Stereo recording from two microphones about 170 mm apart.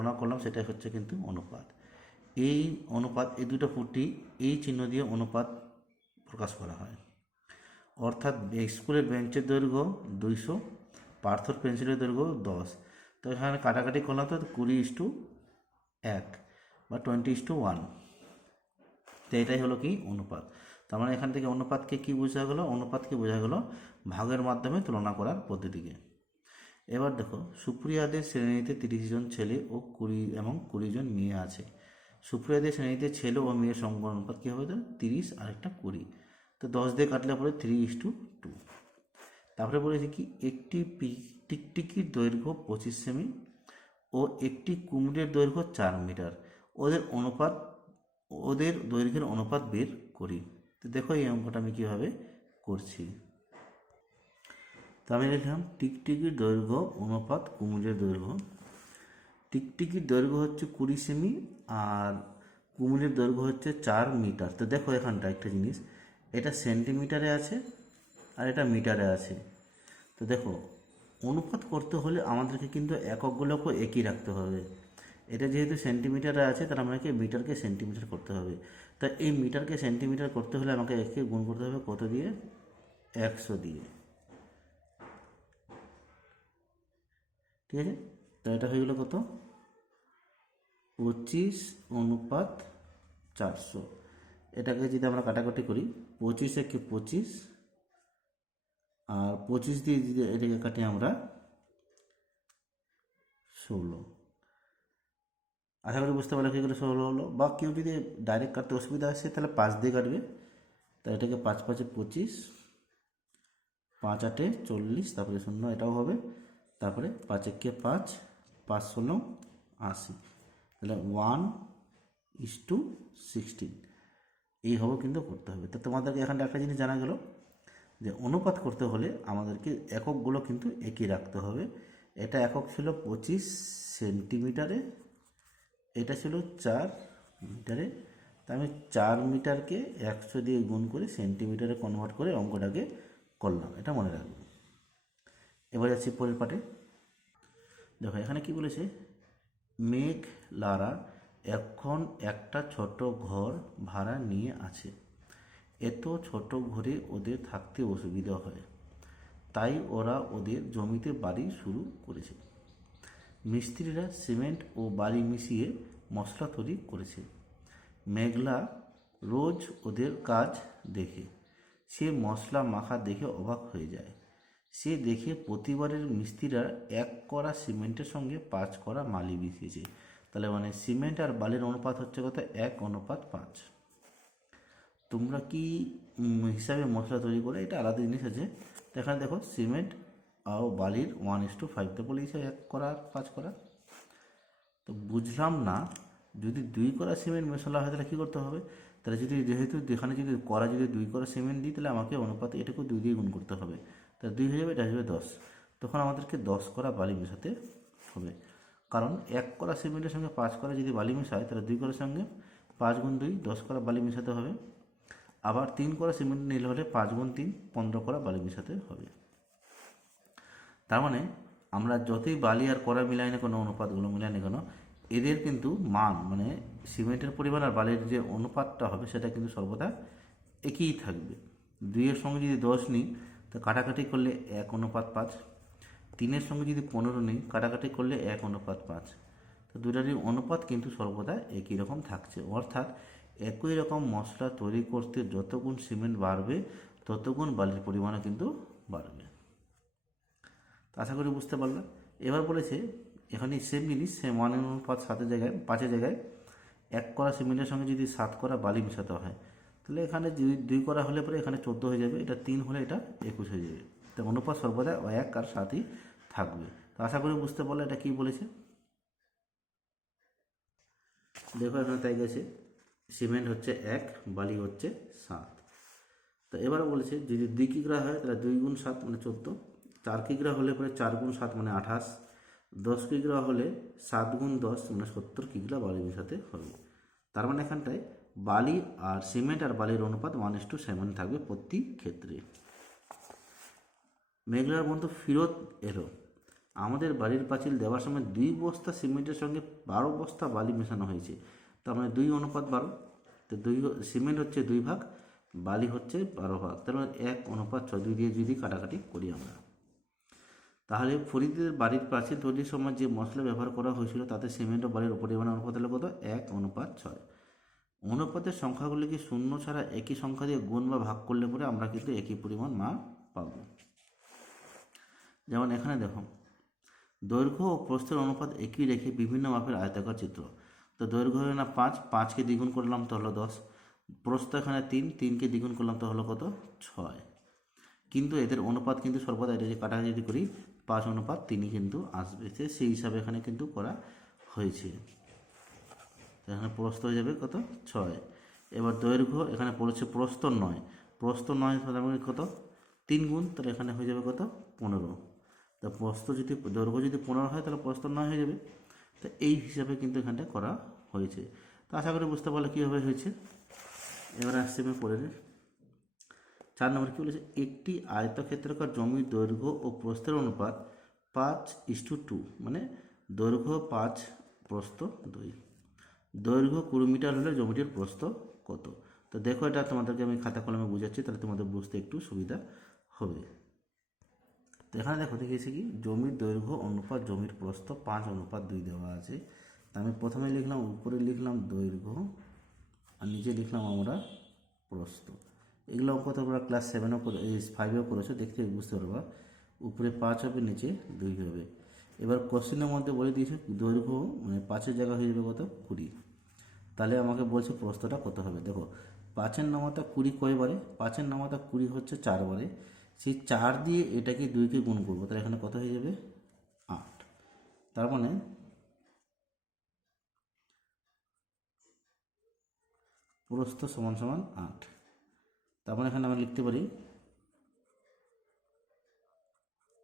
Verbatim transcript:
গণনা করলাম সেটাই হচ্ছে কিন্তু অনুপাত। এই অনুপাত এই দুটো ফুটি এই চিহ্ন দিয়ে অনুপাত প্রকাশ করা হয়। অর্থাৎ স্কুলের বেঞ্চের দৈর্ঘ্য দুইশো, পার্থর পেন্সিলের দৈর্ঘ্য দশ। তো এখানে কাটাকাটি করলাম তো কুড়ি ইস টু এক বা টোয়েন্টি ইস টু ওয়ান। তো এটাই হলো কি অনুপাত। তার মানে এখান থেকে অনুপাতকে কি বোঝা গেলো? অনুপাতকে বোঝা গেলো ভাগের মাধ্যমে তুলনা করার পদ্ধতিকে। এবার দেখো, সুপ্রিয়াদের শ্রেণীতে তিরিশ জন ছেলে ও কুড়ি এবং কুড়ি জন মেয়ে আছে। সুপ্রিয়াদের শ্রেণীতে ছেলে ও মেয়ের সংখ্যা অনুপাত কী হবে? তিরিশ আর একটা কুড়ি। তো দশ দিয়ে কাটলে পরে থ্রি ইস টু টু। তারপরে বলেছি কি একটি টিকটিকির দৈর্ঘ্য পঁচিশ সেমি ও একটি কুমিরের দৈর্ঘ্য চার মিটার। ওদের অনুপাত ওদের দৈর্ঘ্যের অনুপাত বের করি। তো দেখো এই অঙ্কটা আমি কীভাবে করছি। তো আমি লিখলাম টিকটিকির দৈর্ঘ্য অনুপাত কুমিরের দৈর্ঘ্য। টিকটিকির দৈর্ঘ্য হচ্ছে কুড়ি সেমি আর কুমিরের দৈর্ঘ্য হচ্ছে চার মিটার। তো দেখো এখানটা একটা জিনিস, এটা সেন্টিমিটারে আছে আর এটা মিটারে আছে। তো দেখো অনুপাত করতে হলে আমাদেরকে কিন্তু এককগুলোকে একই রাখতে হবে। এটা যেহেতু সেন্টিমিটারে আছে তার আমাকে মিটারকে সেন্টিমিটার করতে হবে। তা এই মিটারকে সেন্টিমিটার করতে হলে আমাকে একে গুণ করতে হবে কত দিয়ে? একশো দিয়ে। ঠিক আছে, তো এটা হয়ে গেলো কত? পঁচিশ অনুপাত চারশো। এটাকে যদি আমরা কাটাকাটি করি, পঁচিশ একে পঁচিশ আর পঁচিশ দিয়ে যদি এটাকে কাটি আমরা ষোলো। আশা করি বুঝতে পারলে কী করে ষোলো হলো। বা কেউ যদি ডাইরেক্ট কাটতে অসুবিধা আসে তাহলে পাঁচ দিয়ে কাটবে। তা এটাকে পাঁচ পাঁচে পঁচিশ, পাঁচ আটে চল্লিশ, তারপরে শূন্য এটাও হবে, তারপরে পাঁচ একে পাঁচ, পাঁচ ষোলো আশি। তাহলে ওয়ান ইস টু সিক্সটিন এই হবে কিন্তু করতে হবে। তো তোমাদেরকে এখানটা একটা জিনিস জানা গেল যে অনুপাত করতে হলে আমাদেরকে এককগুলো কিন্তু একই রাখতে হবে। এটা একক ছিল পঁচিশ সেন্টিমিটারে, এটা ছিল চার মিটারে। তা আমি চার মিটারকে একশো দিয়ে গুণ করে সেন্টিমিটারে কনভার্ট করে অঙ্কটাকে করলাম, এটা মনে রাখবো। এবার যাচ্ছি পরের পাটে। দেখো এখানে কি বলেছে, মেঘ লারা এখন একটা ছোট ঘর ভাড়া নিয়ে আছে। এত ছোট ঘরে ওদের থাকতে অসুবিধা হয়, তাই ওরা ওদের জমিতে বাড়ি শুরু করেছে। মিস্ত্রিরা সিমেন্ট ও বালি মিশিয়ে মশলা তৈরি করেছে। মেঘলা রোজ ওদের কাজ দেখে, সে মশলা মাখা দেখে অবাক হয়ে যায়। সে দেখে প্রতিবারের মিস্ত্রিরা এক করা সিমেন্টের সঙ্গে পাঁচ করা মালি মিশিয়েছে। তাহলে মানে সিমেন্ট আর বালির অনুপাত হচ্ছে কত? এক অনুপাত পাঁচ। তোমরা কি হিসাবে মশলা তৈরি করে, এটা আলাদা জিনিস আছে। এখানে দেখো সিমেন্ট আর বালির ওয়ান ইস টু ফাইভ তো বলেছে এক করা পাঁচ করা। তো বুঝলাম না, যদি দুই করা সিমেন্ট মেশালা হয় তাহলে কী করতে হবে? তাহলে যদি যেহেতু এখানে যদি করা যদি দুই করা সিমেন্ট দিই তাহলে আমাকে অনুপাতে এটাকে দুই দিয়ে গুণ করতে হবে। তাহলে দুই হয়ে যাবে, এটা আসবে দশ। তখন আমাদেরকে দশ করা বালি মেশাতে হবে, কারণ এক করা সিমেন্টের সঙ্গে পাঁচ করা যদি বালি মেশায় তাহলে দুই করার সঙ্গে পাঁচ গুণ দুই দশ করা বালি মেশাতে হবে। আবার তিন করা সিমেন্ট নিলে হলে পাঁচ গুণ তিন পনেরো করা বালি মেশাতে হবে। তার মানে আমরা যতই বালি আর কড়া মিলাই না কোনো, অনুপাতগুলো মিলাই না কেন, এদের কিন্তু মান মানে সিমেন্টের পরিমাণ আর বালির যে অনুপাতটা হবে সেটা কিন্তু সর্বদা একই থাকবে। দুইয়ের সঙ্গে যদি দশ নিই তো কাটাকাটি করলে এক অনুপাত পাঁচ, তিনের সঙ্গে যদি পনেরো নিই কাটাকাটি করলে এক অনুপাত পাঁচ। তো দুটারই অনুপাত কিন্তু সর্বদা একই রকম থাকছে, অর্থাৎ একই রকম মশলা তৈরি করতে যতগুণ সিমেন্ট বাড়বে ততগুণ বালির পরিমাণও কিন্তু বাড়বে। আশা করি বুঝতে পারলাম। এবার বলেছে এখানে সেম জিনিস, সেম ওয়ান অনুপাত সাতের জায়গায় পাঁচের জায়গায় এক কড়া সিমেন্টের সঙ্গে যদি সাত কড়া বালি মেশাতে হয় তাহলে এখানে দুই দুই কড়া হলে পরে এখানে চোদ্দো হয়ে যাবে, এটা তিন হলে এটা একুশ হয়ে যাবে। তো অনুপাত সর্বদা এক আর সাতই থাকবে। তো আশা করি বুঝতে পারলে এটা কী বলেছে। দেখো এখানে তাই গেছে সিমেন্ট হচ্ছে এক, বালি হচ্ছে সাত। তো এবার বলেছে যদি দুই কিগ্রা হয় তাহলে দুই গুণ সাত মানে চোদ্দো, চার কিগ্রা হলে পরে চার গুণ সাত মানে আঠাশ, দশ কিগ্রা হলে সাত গুণ দশ মানে সত্তর কিগ্রা বালি মেশাতে হবে। তার মানে এখানটায় বালি আর সিমেন্ট আর বালির অনুপাত ওয়ান ইস টু সেভেন থাকবে প্রতি ক্ষেত্রে। মেঘলার বন্ধু ফিরত এলো, আমাদের বাড়ির পাঁচিল দেওয়ার সময় দুই বস্তা সিমেন্টের সঙ্গে বারো বস্তা বালি মেশানো হয়েছে, তার মানে দুই অনুপাত বারো। তো দুই সিমেন্ট হচ্ছে দুই ভাগ, বালি হচ্ছে বারো ভাগ, তার মানে এক অনুপাত ছয়, দুই দিয়ে যদি কাটাকাটি করি আমরা, তাহলে ফরিদের বাড়ির প্রাচীর তৈরির সময় যে মশলা ব্যবহার করা হয়েছিল তাতে সিমেন্ট ও বালির পরিমাণ অনুপাত হলো কত? এক অনুপাত ছয়। অনুপাতের সংখ্যাগুলিকে শূন্য ছাড়া একই সংখ্যা দিয়ে গুণ বা ভাগ করলে পরে আমরা কিন্তু একই পরিমাণ মান পাব। যেমন এখানে দেখো দৈর্ঘ্য ও প্রস্থের অনুপাত একই রেখে বিভিন্ন মাপের আয়তাকার চিত্র। তো দৈর্ঘ্য হলো না পাঁচ, পাঁচকে দ্বিগুণ করলাম তো হলো দশ, প্রস্থ এখানে তিন, তিনকে দ্বিগুণ করলাম তো হলো কত? ছয়। কিন্তু এদের অনুপাত কিন্তু সর্বদা এটা যে কাটাকাটি করি পাঁচ অনুপাত তিনই কিন্তু আসবে, সেই হিসাবে এখানে কিন্তু করা হয়েছে। এখানে প্রস্থ হয়ে যাবে কত? ছয়। এবার দৈর্ঘ্য এখানে পড়েছে প্রস্থ নয়, প্রস্থ নয় কত? তিন গুণ, তাহলে এখানে হয়ে যাবে কত? পনেরো। তা প্রস্থ যদি দৈর্ঘ্য যদি পনেরো হয় তাহলে প্রস্থ নয় হয়ে যাবে। তো এই হিসাবে কিন্তু এখানটা করা হয়েছে। তো আশা করি বুঝতে পারলে কীভাবে হয়েছে। এবার আসছে আমি পরে চার নম্বর কী বলেছে, একটি আয়তক্ষেত্রাকার জমির দৈর্ঘ্য ও প্রস্থের অনুপাত পাঁচ ইস টু টু, মানে দৈর্ঘ্য পাঁচ প্রস্থ দুই। দৈর্ঘ্য কুড়ি মিটার হলে জমিটির প্রস্থ কত? তো দেখো এটা তোমাদেরকে আমি খাতা কলমে বুঝাচ্ছি, তাহলে তোমাদের বুঝতে একটু সুবিধা হবে। তো এখানে দেখো দেখেছি কি জমির দৈর্ঘ্য অনুপাত জমির প্রস্থ পাঁচ অনুপাত দুই দেওয়া আছে। তা আমি প্রথমে লিখলাম, উপরে লিখলাম দৈর্ঘ্য আর নিচে লিখলাম আমরা প্রস্থ। এগুলো অঙ্ক তোমরা ক্লাস সেভেনও করে ফাইভেও করেছো, দেখতে বুঝতে পারবা। উপরে পাঁচ হবে, নিচে দুই হবে। এবার কোশ্চেনের মধ্যে বলে দিয়েছে দৈর্ঘ্য মানে পাঁচের জায়গা হয়ে যাবে কত? কুড়ি। তাহলে আমাকে বলছে প্রস্থটা কত হবে। দেখো পাঁচের নামাতা কুড়ি কয়বারে? পাঁচের নামাতা কুড়ি হচ্ছে চারবারে। সেই চার দিয়ে এটাকে দুইকে গুণ করবো, তাহলে এখানে কত হয়ে যাবে? আট। তার মানে প্রস্থ সমান সমান আট। তারপরে এখানে আমরা লিখতে পারি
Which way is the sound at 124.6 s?
15° right (ahead or behind).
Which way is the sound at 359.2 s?
5° right (ahead or behind).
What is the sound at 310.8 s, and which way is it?
A man's voice, 5° right (ahead or behind).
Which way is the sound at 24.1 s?
5° right (ahead or behind).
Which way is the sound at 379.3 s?
10° right (ahead or behind).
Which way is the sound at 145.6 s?
15° right (ahead or behind).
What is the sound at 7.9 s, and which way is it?
A man's voice, 10° right (ahead or behind).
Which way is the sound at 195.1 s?
10° right (ahead or behind).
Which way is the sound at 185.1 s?
10° right (ahead or behind).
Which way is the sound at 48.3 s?
10° right (ahead or behind).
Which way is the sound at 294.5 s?
10° right (ahead or behind).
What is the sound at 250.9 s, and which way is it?
Speech, 10° right (ahead or behind).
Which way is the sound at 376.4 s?
5° right (ahead or behind).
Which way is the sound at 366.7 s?
10° right (ahead or behind).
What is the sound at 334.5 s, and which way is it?
Speech, centre (ahead or behind).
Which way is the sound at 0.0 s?
5° right (ahead or behind).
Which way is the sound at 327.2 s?
5° right (ahead or behind).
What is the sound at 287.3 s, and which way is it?
A man's voice, 15° right (ahead or behind).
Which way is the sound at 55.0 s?
15° right (ahead or behind).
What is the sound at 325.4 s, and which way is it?
A man's voice, 5° right (ahead or behind).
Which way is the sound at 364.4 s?
10° right (ahead or behind).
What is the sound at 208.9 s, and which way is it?
A man's voice, 10° right (ahead or behind).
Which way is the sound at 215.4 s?
5° right (ahead or behind).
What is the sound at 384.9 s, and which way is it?
A man's voice, 15° right (ahead or behind).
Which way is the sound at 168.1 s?
10° right (ahead or behind).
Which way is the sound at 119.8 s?
35° right (ahead or behind).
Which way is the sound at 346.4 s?
5° right (ahead or behind).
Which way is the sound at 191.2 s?
10° right (ahead or behind).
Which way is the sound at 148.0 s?
10° right (ahead or behind).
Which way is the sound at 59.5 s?
15° right (ahead or behind).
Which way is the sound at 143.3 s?
15° right (ahead or behind).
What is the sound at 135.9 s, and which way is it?
Speech, 20° right (ahead or behind).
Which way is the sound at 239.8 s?
10° right (ahead or behind).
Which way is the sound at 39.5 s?
5° right (ahead or behind).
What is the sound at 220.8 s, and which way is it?
A man's voice, 10° right (ahead or behind).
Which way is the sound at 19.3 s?
5° right (ahead or behind).